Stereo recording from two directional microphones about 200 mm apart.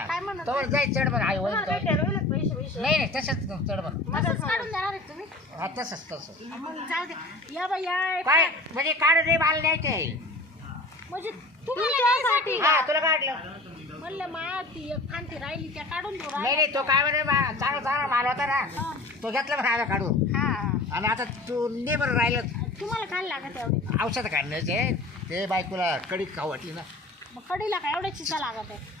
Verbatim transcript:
काय म्हणत तो जाय चढ बरं आई होईल पैसे पैसे नाही तसंच चढ बरं तसंच काढून देणार आहे तुम्ही हा तसंच तसंच मग जाऊ दे या बाई काय म्हणजे काढ दे माल द्यायचे म्हणजे तुम्हाला हा तुला काढलं म्हणलं मा ती एक खांती राहिली त्या काढून देऊ नाही नाही तो काय म्हणे चांगला चांगला माल होता ना तो घेतला बरं आता काढून हा आणि आता तू ने बरं राहिलं तुम्हाला काय लागत एवढे औषध काढण्याचे ते बायकोला कडी खाऊ वाटली ना मग कडीला काय एवढ्याची लागत आहे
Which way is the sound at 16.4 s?
15° right (ahead or behind).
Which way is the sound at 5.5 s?
15° right (ahead or behind).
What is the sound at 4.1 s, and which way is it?
Speech, 10° left (ahead or behind).